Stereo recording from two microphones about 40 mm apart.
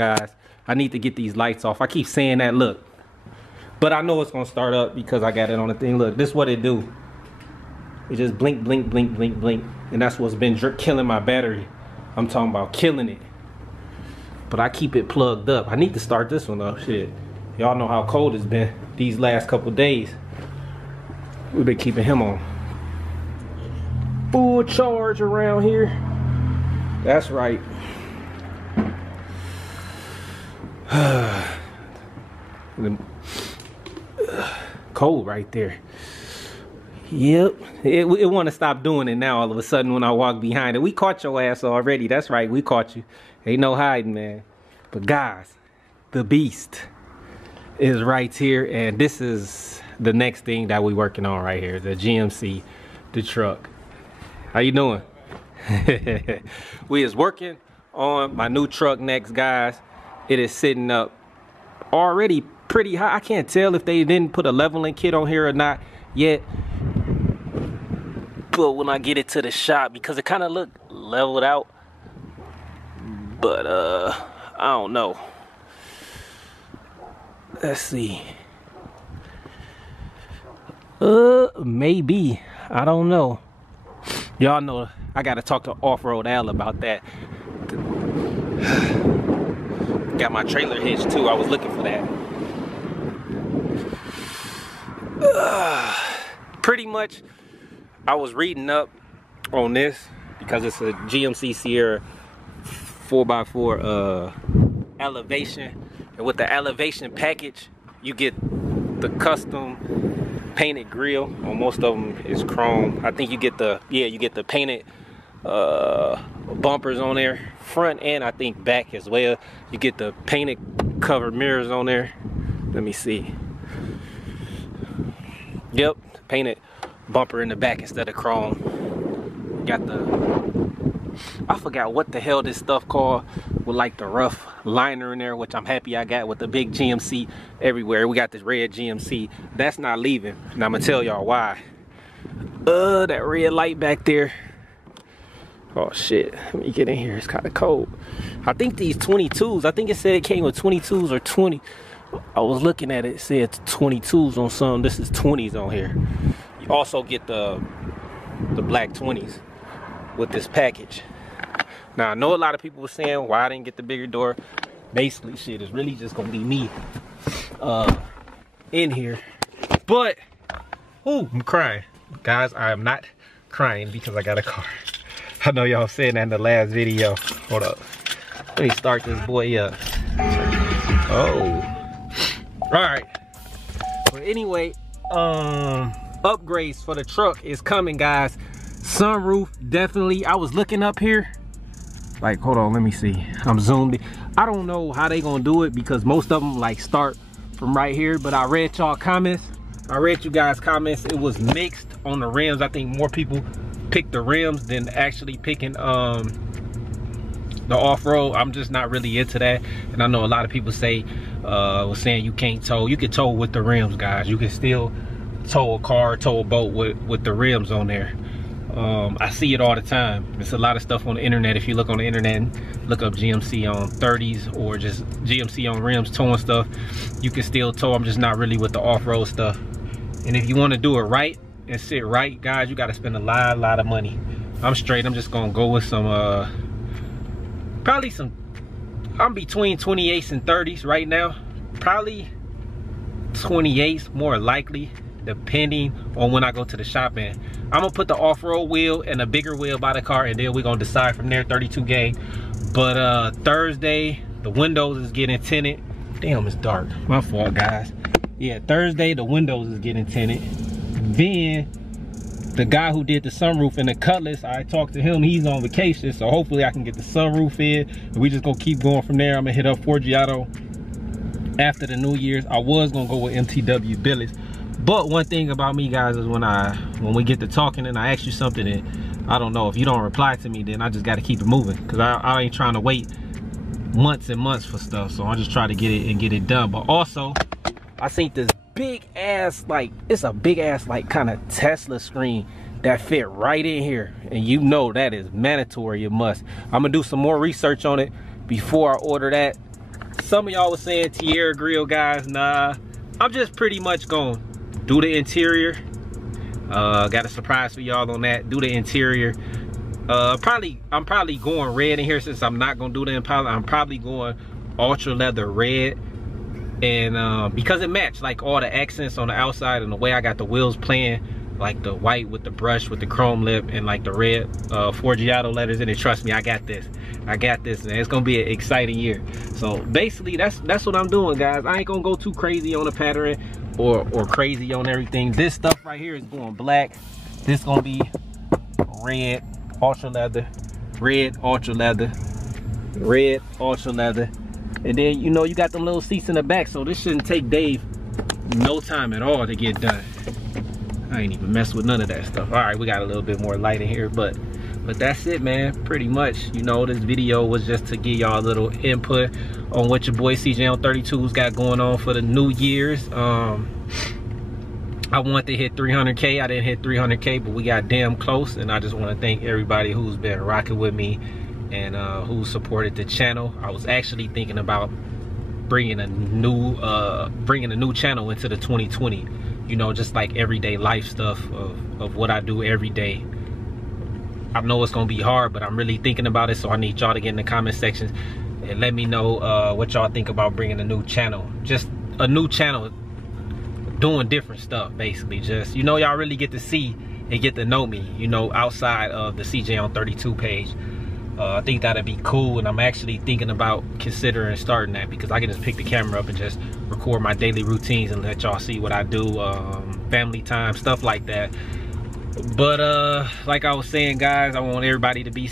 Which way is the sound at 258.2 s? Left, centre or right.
Left.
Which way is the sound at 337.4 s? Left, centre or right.
Centre.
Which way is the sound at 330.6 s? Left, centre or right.
Left.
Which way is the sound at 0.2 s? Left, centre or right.
Centre.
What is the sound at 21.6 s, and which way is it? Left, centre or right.
Speech, centre.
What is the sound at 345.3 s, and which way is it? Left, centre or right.
Speech, centre.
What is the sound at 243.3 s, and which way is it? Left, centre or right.
Speech, centre.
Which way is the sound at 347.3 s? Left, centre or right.
Centre.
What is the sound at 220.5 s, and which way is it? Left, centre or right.
Speech, centre.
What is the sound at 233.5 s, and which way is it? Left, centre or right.
Speech, centre.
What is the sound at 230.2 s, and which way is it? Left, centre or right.
Speech, centre.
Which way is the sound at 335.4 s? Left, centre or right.
Centre.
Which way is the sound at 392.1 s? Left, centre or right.
Centre.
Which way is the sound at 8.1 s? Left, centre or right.
Centre.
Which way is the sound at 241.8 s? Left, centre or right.
Centre.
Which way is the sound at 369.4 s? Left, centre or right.
Centre.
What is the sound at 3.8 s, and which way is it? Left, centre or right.
Speech, centre.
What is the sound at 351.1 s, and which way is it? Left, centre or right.
Speech, centre.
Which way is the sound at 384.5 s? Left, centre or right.
Centre.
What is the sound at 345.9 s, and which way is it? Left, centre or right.
Speech, left.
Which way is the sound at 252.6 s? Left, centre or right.
Centre.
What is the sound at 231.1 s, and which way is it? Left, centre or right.
Speech, centre.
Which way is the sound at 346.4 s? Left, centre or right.
Left.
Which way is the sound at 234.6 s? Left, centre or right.
Centre.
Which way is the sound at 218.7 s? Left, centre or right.
Centre.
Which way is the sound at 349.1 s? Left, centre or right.
Centre.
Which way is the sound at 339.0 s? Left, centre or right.
Centre.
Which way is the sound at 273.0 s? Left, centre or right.
Centre.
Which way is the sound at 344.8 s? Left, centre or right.
Left.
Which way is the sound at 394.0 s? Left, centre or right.
Centre.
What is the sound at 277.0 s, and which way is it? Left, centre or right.
Speech, centre.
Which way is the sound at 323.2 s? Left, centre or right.
Centre.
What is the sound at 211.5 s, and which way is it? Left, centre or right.
Speech, centre.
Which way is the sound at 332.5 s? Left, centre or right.
Centre.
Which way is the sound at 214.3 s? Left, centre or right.
Left.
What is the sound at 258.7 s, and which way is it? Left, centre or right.
Speech, centre.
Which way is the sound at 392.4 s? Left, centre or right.
Centre.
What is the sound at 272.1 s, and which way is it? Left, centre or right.
Speech, centre.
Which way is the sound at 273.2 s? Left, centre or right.
Centre.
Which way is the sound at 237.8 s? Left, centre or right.
Centre.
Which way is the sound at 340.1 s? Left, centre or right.
Centre.